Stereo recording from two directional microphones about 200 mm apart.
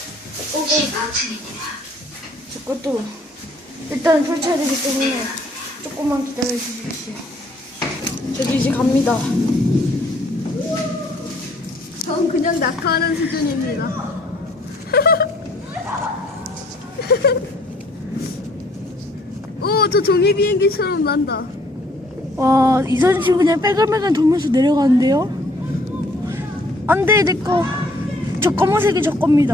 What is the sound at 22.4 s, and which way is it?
Speech, 15° right (ahead or behind).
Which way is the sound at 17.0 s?
55° left (ahead or behind).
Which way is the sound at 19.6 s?
50° left (ahead or behind).